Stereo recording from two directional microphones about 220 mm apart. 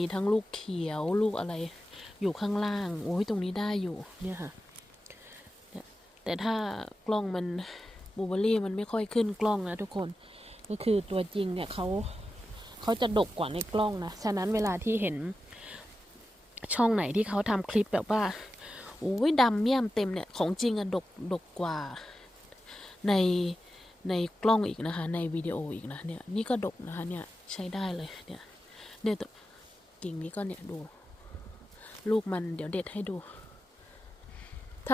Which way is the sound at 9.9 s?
25° right (ahead or behind).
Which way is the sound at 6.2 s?
Centre (ahead or behind).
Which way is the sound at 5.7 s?
5° right (ahead or behind).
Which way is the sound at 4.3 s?
10° right (ahead or behind).